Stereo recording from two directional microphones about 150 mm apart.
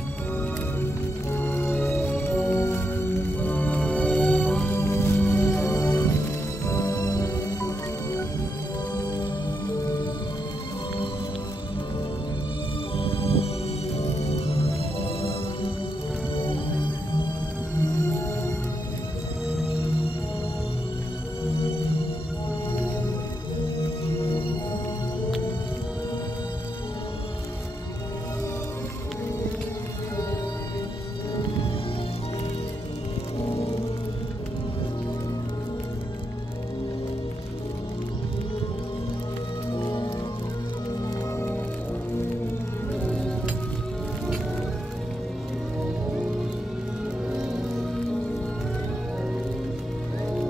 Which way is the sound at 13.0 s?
40° left (ahead or behind).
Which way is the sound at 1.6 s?
15° left (ahead or behind).